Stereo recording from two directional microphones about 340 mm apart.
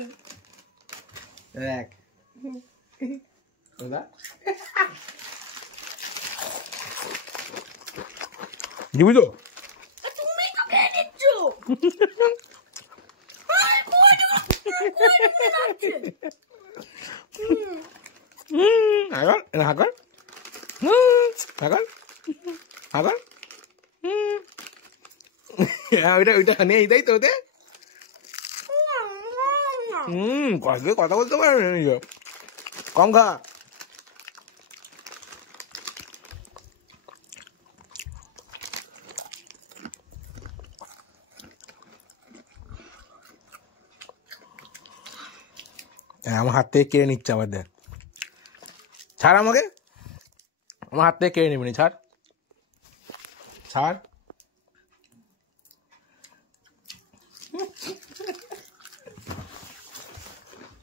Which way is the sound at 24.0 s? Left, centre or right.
Centre.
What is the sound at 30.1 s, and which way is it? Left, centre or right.
Speech, centre.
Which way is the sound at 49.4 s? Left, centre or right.
Centre.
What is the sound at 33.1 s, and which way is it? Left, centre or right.
Speech, centre.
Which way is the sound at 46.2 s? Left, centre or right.
Left.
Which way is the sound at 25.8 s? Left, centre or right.
Centre.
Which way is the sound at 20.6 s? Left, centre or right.
Centre.